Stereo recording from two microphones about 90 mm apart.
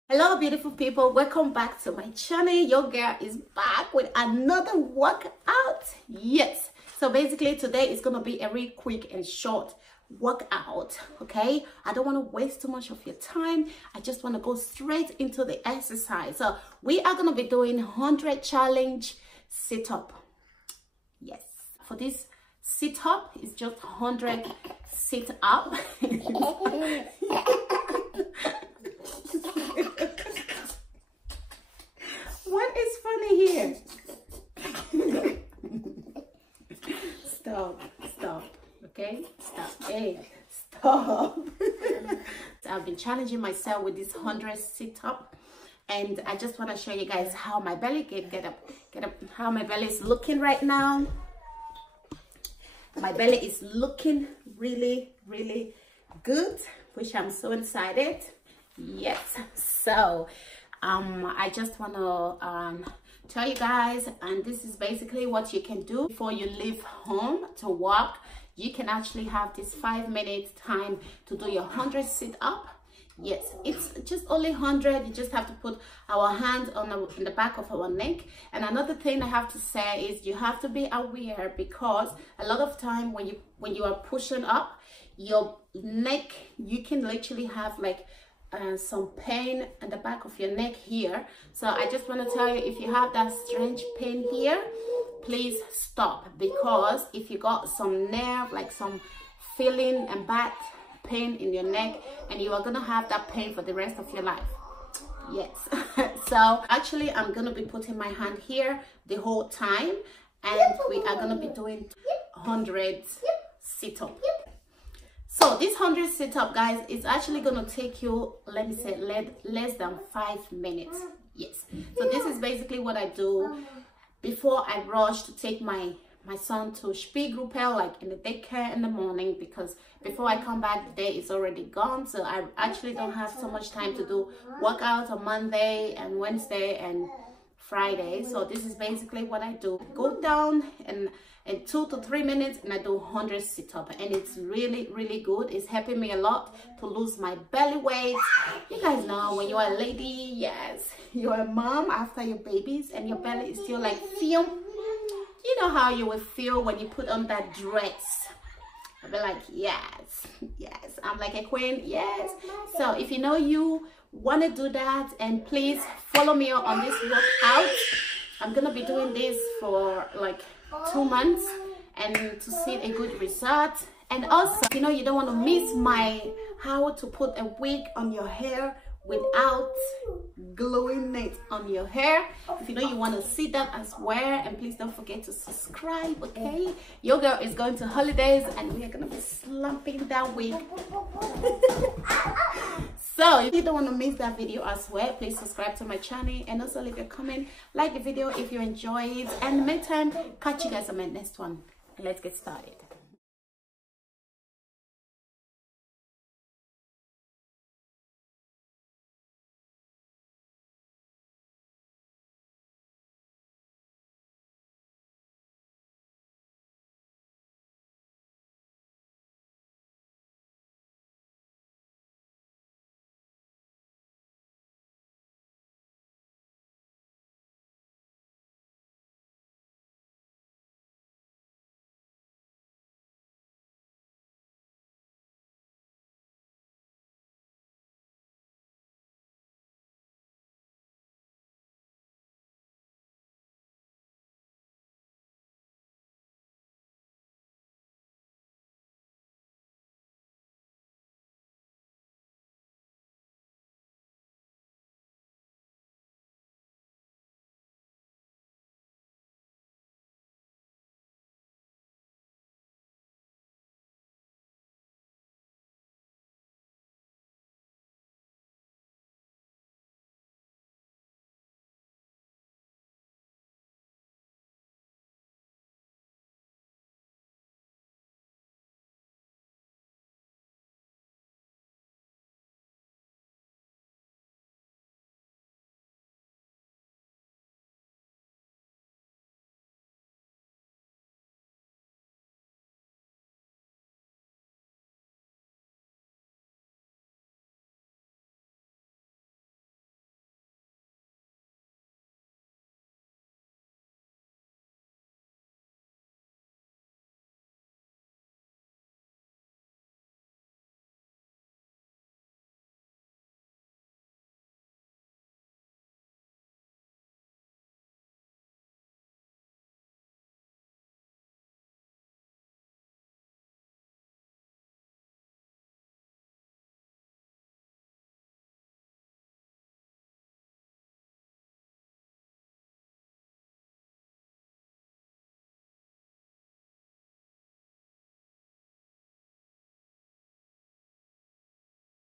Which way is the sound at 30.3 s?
10° right (ahead or behind).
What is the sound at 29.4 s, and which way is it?
Cough, 15° right (ahead or behind).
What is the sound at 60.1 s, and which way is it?
A woman's voice, 5° left (ahead or behind).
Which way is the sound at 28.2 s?
10° left (ahead or behind).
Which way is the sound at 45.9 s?
5° left (ahead or behind).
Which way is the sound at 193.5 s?
Centre (ahead or behind).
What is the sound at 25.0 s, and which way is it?
A woman's voice, 15° left (ahead or behind).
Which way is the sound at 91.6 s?
10° left (ahead or behind).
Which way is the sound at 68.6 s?
10° left (ahead or behind).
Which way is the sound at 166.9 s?
10° right (ahead or behind).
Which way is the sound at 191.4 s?
15° left (ahead or behind).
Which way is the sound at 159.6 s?
Centre (ahead or behind).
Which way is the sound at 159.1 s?
5° left (ahead or behind).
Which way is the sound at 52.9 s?
20° left (ahead or behind).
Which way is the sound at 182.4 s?
5° left (ahead or behind).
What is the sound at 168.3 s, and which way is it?
A woman's voice, 5° left (ahead or behind).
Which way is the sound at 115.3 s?
10° left (ahead or behind).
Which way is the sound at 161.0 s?
5° left (ahead or behind).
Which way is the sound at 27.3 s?
15° right (ahead or behind).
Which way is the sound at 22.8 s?
10° left (ahead or behind).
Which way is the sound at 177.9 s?
15° left (ahead or behind).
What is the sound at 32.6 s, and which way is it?
Writing, 10° left (ahead or behind).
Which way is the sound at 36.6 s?
15° left (ahead or behind).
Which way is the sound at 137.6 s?
5° left (ahead or behind).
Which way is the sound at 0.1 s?
5° left (ahead or behind).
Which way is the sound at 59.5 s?
30° left (ahead or behind).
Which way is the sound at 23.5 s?
15° left (ahead or behind).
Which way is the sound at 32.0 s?
20° left (ahead or behind).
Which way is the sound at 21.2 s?
15° left (ahead or behind).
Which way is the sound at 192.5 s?
5° left (ahead or behind).